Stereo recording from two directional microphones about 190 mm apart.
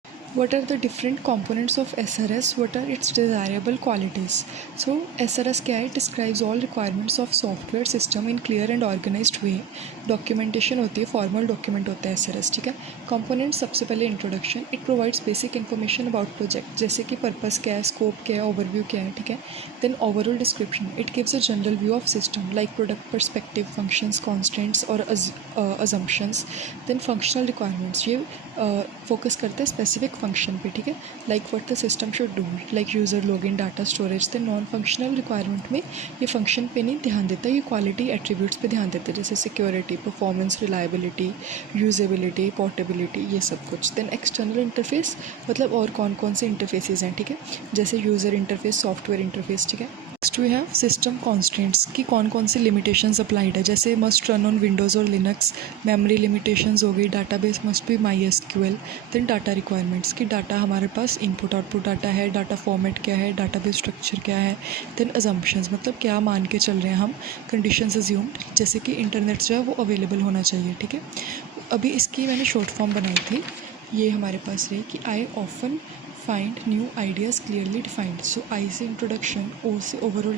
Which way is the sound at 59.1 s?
50° right (ahead or behind).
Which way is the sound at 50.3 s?
50° right (ahead or behind).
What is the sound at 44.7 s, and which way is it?
Speech, 40° right (ahead or behind).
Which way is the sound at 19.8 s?
30° right (ahead or behind).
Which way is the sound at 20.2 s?
30° right (ahead or behind).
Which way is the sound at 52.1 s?
55° right (ahead or behind).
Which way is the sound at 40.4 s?
40° right (ahead or behind).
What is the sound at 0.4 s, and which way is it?
Speech, 35° right (ahead or behind).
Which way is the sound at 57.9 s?
50° right (ahead or behind).